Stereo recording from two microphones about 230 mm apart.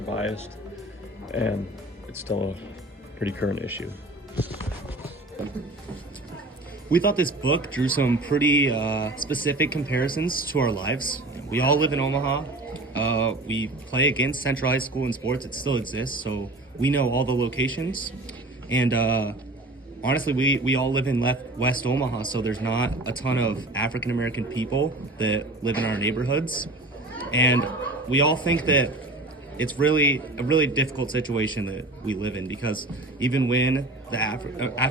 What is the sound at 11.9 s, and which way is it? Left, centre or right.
Speech, left.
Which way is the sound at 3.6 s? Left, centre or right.
Centre.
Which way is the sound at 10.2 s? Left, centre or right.
Left.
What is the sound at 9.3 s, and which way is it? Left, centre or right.
Speech, centre.